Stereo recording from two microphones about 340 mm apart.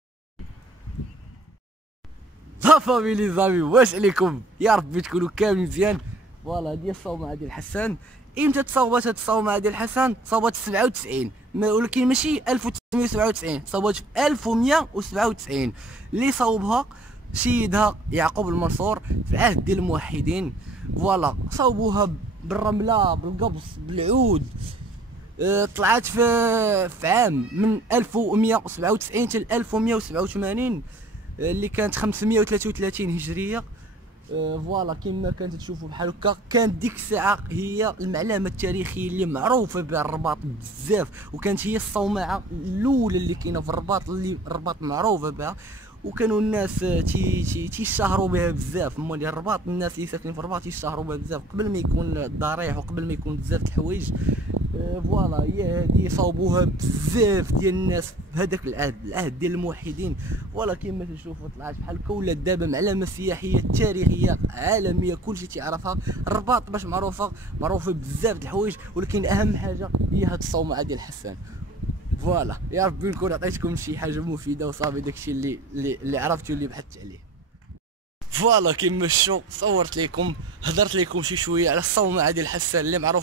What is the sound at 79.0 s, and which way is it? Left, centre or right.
Speech, centre.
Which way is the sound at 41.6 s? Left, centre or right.
Centre.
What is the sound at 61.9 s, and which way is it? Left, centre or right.
Speech, centre.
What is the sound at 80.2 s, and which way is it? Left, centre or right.
Speech, right.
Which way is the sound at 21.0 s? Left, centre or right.
Centre.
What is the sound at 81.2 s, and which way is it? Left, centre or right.
Speech, centre.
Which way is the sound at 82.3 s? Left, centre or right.
Right.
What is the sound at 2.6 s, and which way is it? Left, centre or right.
Speech, centre.